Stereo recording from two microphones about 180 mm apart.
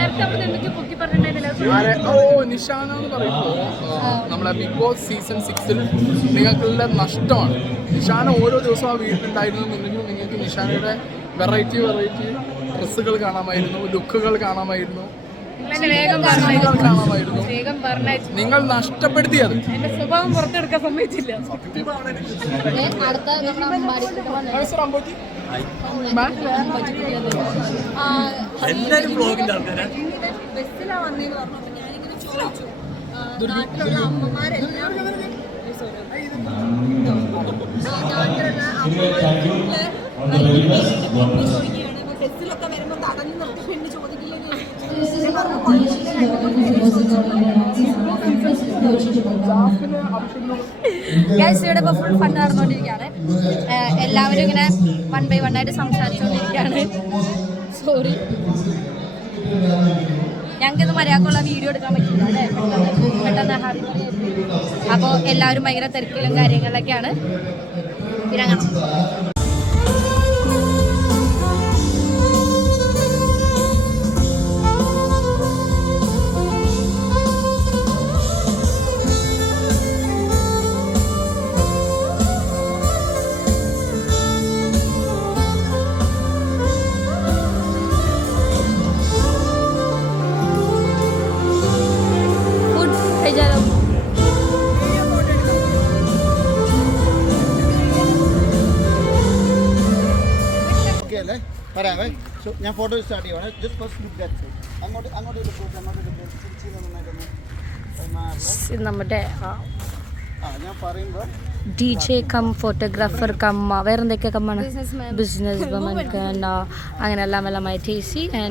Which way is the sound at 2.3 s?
15° left (ahead or behind).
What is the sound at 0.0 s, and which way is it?
Music, 5° left (ahead or behind).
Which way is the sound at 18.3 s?
25° left (ahead or behind).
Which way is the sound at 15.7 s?
Centre (ahead or behind).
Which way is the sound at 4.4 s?
25° left (ahead or behind).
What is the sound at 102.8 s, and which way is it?
Speech, 90° right.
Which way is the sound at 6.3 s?
25° left (ahead or behind).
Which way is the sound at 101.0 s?
80° right.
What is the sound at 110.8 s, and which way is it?
Speech, centre (ahead or behind).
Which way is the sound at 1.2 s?
Centre (ahead or behind).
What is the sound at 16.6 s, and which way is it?
A man's voice, 25° left (ahead or behind).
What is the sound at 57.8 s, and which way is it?
A man's voice, 25° right (ahead or behind).